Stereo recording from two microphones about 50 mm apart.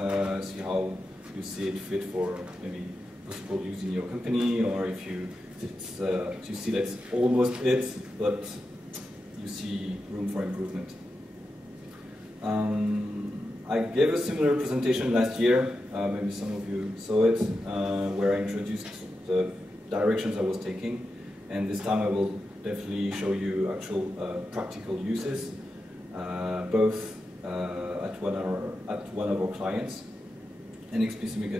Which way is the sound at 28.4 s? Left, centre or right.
Right.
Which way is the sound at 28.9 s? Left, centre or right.
Right.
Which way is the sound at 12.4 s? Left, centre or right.
Right.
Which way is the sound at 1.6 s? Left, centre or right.
Centre.